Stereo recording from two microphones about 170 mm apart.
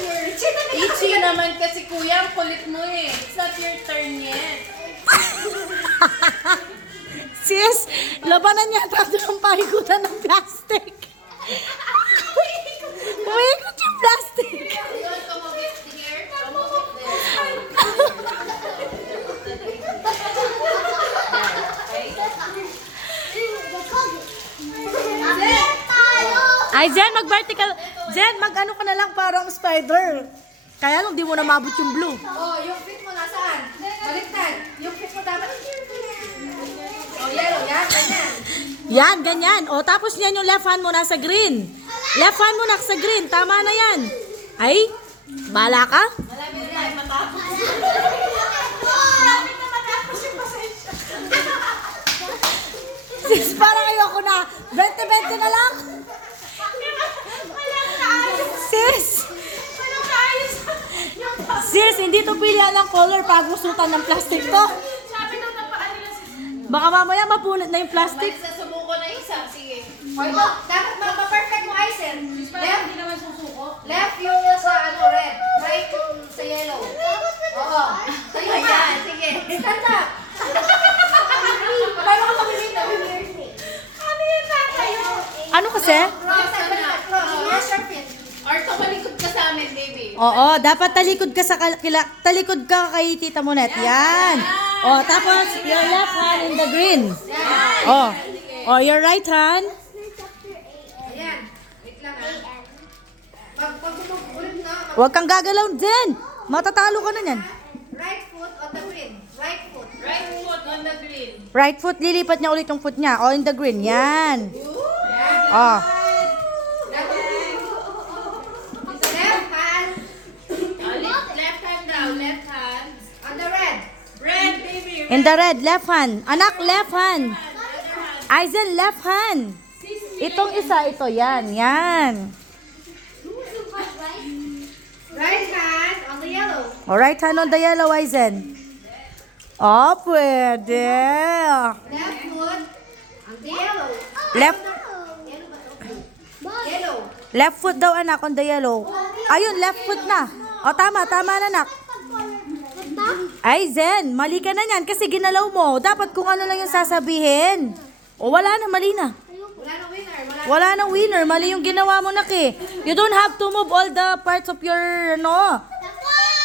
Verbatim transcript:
Ichi naman kasi kuya, ang kulit mo eh. It's not your turn yet. Sis, labanan niya tayo ng pahigutan ng plastic. Umiikot yung plastic. You want to move it here? I'll move it there. Ay, Jen, mag-vertical. Jen, mag-ano ka na lang parang spider. Kaya lang, di mo na mabot yung blue. Oh, yung fit mo nasaan? Baliktad. Yung fit mo dapat. Oh, yellow. Yan, ganyan. Yan, ganyan. O, tapos yan yung left hand mo nasa green. Left hand mo nasa green. Tama na yan. Ay, bala ka? Malami na tayo matapos. Malami na matapos yung pasensya. Sis, parang ayoko na. twenty twenty na lang. Sis! Walang kaayos. Sis, hindi to pilihan ng color pag gustutan ng plastic to. Sabi nung napaan nila sis. Baka mamaya mapunit na yung plastic. Balik sa sumuko na isa. Sige. O ito, dapat ma-perfect mo, Aizen. Left, hindi naman susuko. Left yung sa ano, red. Right yung sa yellow. Oo. Tayo ka. Sige. Stand up. Paano ka mag-ibig na? Ano yun na tayo? Ano kasi? Yes, your fit. Arto, malikod ka sa amin, baby. Oo, dapat talikod ka sa kila, talikod ka kay Tita Monet. Yan. Oh, tapos your left hand in the green. Oh. Oh, your right hand. Ayan. Wait lang ah. Pag pag ulit na. Huwag kang gagalaw din. Matatalo ka na niyan. Right foot on the green. Right foot. Right foot on the green. Right foot, lilipat niya ulit yung foot niya. Oh, in the green. Yan. Oh. Left hand. On the red. Red, baby. Red. In the red, left hand. Anak, left hand. Aizen, left hand. Itong isa, ito. Yan, yan. Right hand on the yellow. Oh, right hand on the yellow, Aizen. Oh, pwede. Left foot on the yellow. Left. Yellow. Left foot daw, anak, on the yellow. Ayun, left foot na. O, tama, tama na, anak. Ay, Zen, mali ka na yan kasi ginalaw mo. Dapat kung ano lang yung sasabihin. O, wala na, mali na. Wala na winner. Wala, wala na winner. Mali yung ginawa mo, nak eh. You don't have to move all the parts of your, no,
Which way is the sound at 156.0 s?
15° left (ahead or behind).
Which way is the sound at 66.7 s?
15° right (ahead or behind).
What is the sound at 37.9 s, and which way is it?
A woman's voice, 30° left (ahead or behind).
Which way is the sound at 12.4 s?
25° right (ahead or behind).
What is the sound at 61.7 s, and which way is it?
Speech, 15° right (ahead or behind).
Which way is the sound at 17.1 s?
10° right (ahead or behind).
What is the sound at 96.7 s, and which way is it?
Speech, 50° left (ahead or behind).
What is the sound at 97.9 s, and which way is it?
A woman's voice, centre (ahead or behind).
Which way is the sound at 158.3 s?
Centre (ahead or behind).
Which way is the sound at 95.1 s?
40° left (ahead or behind).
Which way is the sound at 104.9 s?
15° right (ahead or behind).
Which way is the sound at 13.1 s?
10° right (ahead or behind).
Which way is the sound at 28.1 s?
15° left (ahead or behind).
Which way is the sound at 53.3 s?
20° right (ahead or behind).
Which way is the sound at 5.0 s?
15° right (ahead or behind).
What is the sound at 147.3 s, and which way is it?
A woman's voice, 5° right (ahead or behind).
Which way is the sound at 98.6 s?
35° left (ahead or behind).